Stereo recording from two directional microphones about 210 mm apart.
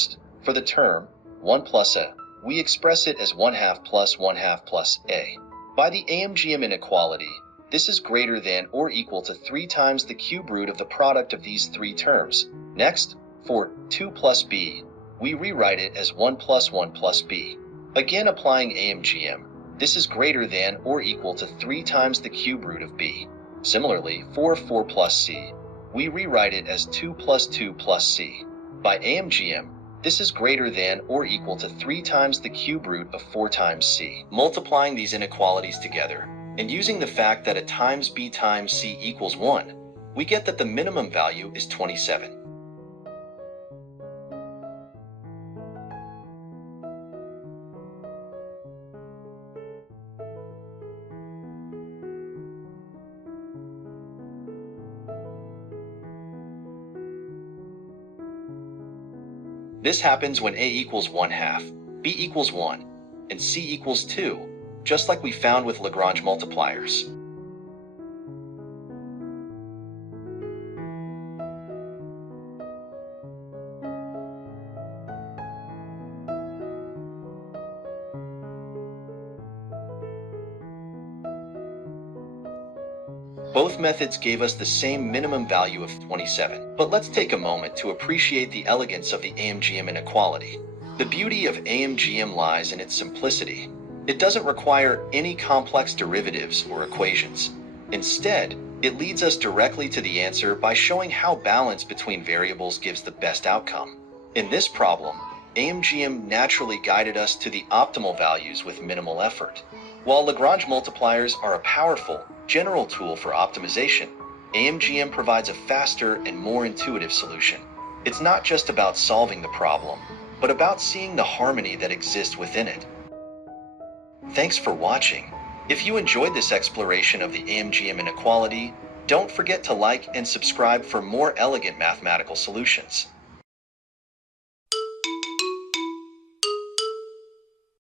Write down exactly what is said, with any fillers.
For the term one plus a, we express it as one half plus one half plus a. By the A M G M inequality, this is greater than or equal to three times the cube root of the product of these three terms. Next, for two plus b, we rewrite it as one plus one plus b. Again applying A M G M, this is greater than or equal to three times the cube root of b. Similarly, for four plus c, we rewrite it as two plus two plus c. By A M G M, this is greater than or equal to three times the cube root of four times c. Multiplying these inequalities together, and using the fact that a times b times c equals one, we get that the minimum value is twenty-seven. This happens when a equals one half, b equals one, and c equals two, just like we found with Lagrange multipliers. Both methods gave us the same minimum value of twenty-seven. But let's take a moment to appreciate the elegance of the A M G M inequality. The beauty of A M G M lies in its simplicity. It doesn't require any complex derivatives or equations. Instead, it leads us directly to the answer by showing how balance between variables gives the best outcome. In this problem, A M G M naturally guided us to the optimal values with minimal effort. While Lagrange multipliers are a powerful, general tool for optimization, A M G M provides a faster and more intuitive solution. It's not just about solving the problem, but about seeing the harmony that exists within it. Thanks for watching. If you enjoyed this exploration of the A M G M inequality, don't forget to like and subscribe for more elegant mathematical solutions.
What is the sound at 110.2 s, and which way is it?
Speech, 40° right (ahead or behind).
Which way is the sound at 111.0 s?
40° right (ahead or behind).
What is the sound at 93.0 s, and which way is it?
Speech, 45° right (ahead or behind).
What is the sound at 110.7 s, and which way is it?
Speech, 20° right (ahead or behind).